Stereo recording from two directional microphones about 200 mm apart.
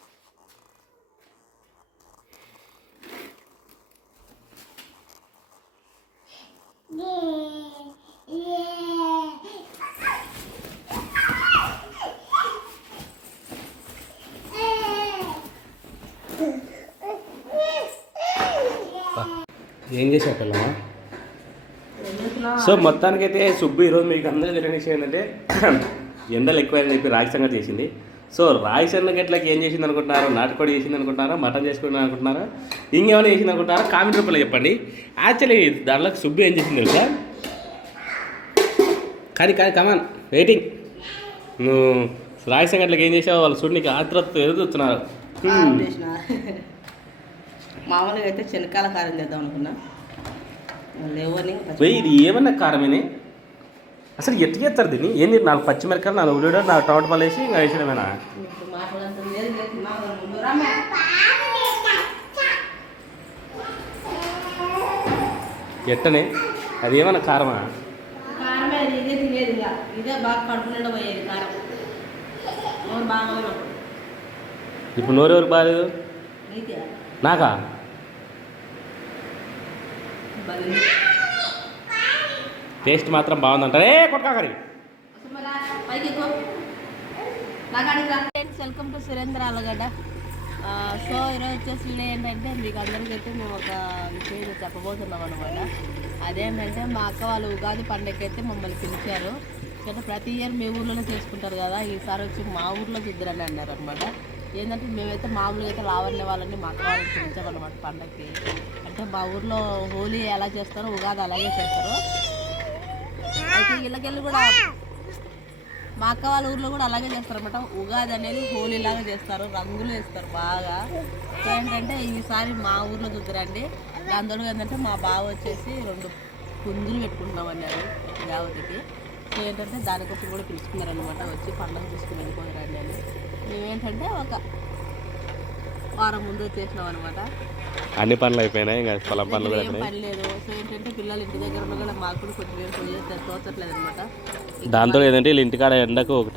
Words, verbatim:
ఏం చేసా పిల్లమా? సో మొత్తానికైతే సుబ్బు ఈరోజు మీకు అందరూ తెలియని విషయం ఏంటంటే ఎండలు ఎక్కువని చెప్పి రాగి సంగతి చేసింది. సో రాగి సంగతి గట్లకి ఏం చేసింది అనుకుంటున్నారో, నాటుకోడి చేసింది అనుకుంటున్నారా, మటన్ చేసుకుంటున్నా అనుకుంటున్నారా, ఇంకేమైనా చేసింది అనుకుంటున్నారా కామెంట్ రూపంలో చెప్పండి. యాక్చువల్లీ దాంట్లో సుబ్బు ఏం చేసింది తెలుసా? కానీ కానీ కమాన్ వెయిటింగ్, నువ్వు రాగి సంగట్లకి ఏం చేసావు వాళ్ళు చూడు, నీకు ఆత్రత ఎదుగుతున్నారు. మామూలుగా అయితే శనకాల కారం చేద్దాం అనుకున్నా, ఇది ఏమన్నా కారమేనే అసలు ఎట్టు చేస్తారు దీన్ని? ఏంది నాలుగు పచ్చిమిరకాయలు, నాలుగు ఉల్లిగడ్డ, నాలుగు టమాటా పాలు వేసి ఇంకా వేసడమేనా? ఎట్టనే అది ఏమన్నా కారమా? ఇప్పుడు నోరెవరు బాగాలేదు నాకా? టేస్ట్ మాత్రం బాగుందంటారే కొట్టకాకరి. Welcome to Surendra Allagadda. So ఈరోజు వచ్చేసి ఏంటంటే మీకు అందరికీ అయితే మేము ఒక విషయం చెప్పబోతున్నాం అనమాట. అదేంటంటే మా అక్క వాళ్ళు ఉగాది పండుగకి అయితే మమ్మల్ని పిలిచారు. ఇక్కడ ప్రతి ఇయర్ మీ ఊర్లోనే చేసుకుంటారు కదా, ఈసారి వచ్చి మా ఊర్లో ఇద్దరని అన్నారు అనమాట. ఏంటంటే మేమైతే మామూలుగా అయితే లావణ్య వాళ్ళని మా అక్క వాళ్ళని పిలిచామన్నమాట పండగకి. అంటే మా ఊర్లో హోలీ ఎలా చేస్తారో ఉగాది అలాగే చేస్తారు. అయితే వీళ్ళకెళ్ళి కూడా మా అక్క వాళ్ళ ఊర్లో కూడా అలాగే చేస్తారన్నమాట. ఉగాది అనేది హోలీ లాగా చేస్తారు, రంగులు వేస్తారు బాగా. సో ఏంటంటే ఈసారి మా ఊర్లో చూద్దరండి. దాంతో ఏంటంటే మా బావ వచ్చేసి రెండు పుంజులు పెట్టుకుంటున్నామన్నారు దేవతకి. సో ఏంటంటే దానికోసం కూడా పిలుచుకున్నారనమాట, వచ్చి పండుగ తీసుకుని వెళ్ళిపోయారండి అని. మేమేంటంటే ఒక వారం ముందు చేసినాం అనమాట. అన్ని పనులు అయిపోయినాయి, ఇంకా పొలం పనులు కూడా ఏం పని లేదు. సో ఏంటంటే పిల్లలు ఇంటి దగ్గర ఉన్న కూడా మాకు కూడా కొంచెం తోచట్లేదు అనమాట. దాంతో ఏంటంటే వీళ్ళు ఇంటికాడ ఎండకు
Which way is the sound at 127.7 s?
65° left (ahead or behind).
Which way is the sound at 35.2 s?
30° left (ahead or behind).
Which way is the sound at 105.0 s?
35° left (ahead or behind).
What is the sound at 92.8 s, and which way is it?
Speech, 70° left (ahead or behind).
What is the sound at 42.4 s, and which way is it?
A man's voice, 35° left (ahead or behind).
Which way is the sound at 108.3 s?
70° left (ahead or behind).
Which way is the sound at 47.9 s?
55° left (ahead or behind).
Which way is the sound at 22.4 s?
25° left (ahead or behind).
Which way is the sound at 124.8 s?
25° left (ahead or behind).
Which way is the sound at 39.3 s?
60° left (ahead or behind).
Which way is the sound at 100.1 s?
35° left (ahead or behind).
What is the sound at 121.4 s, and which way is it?
Speech, 35° left (ahead or behind).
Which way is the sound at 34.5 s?
50° left (ahead or behind).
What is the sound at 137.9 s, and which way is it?
Speech, 20° left (ahead or behind).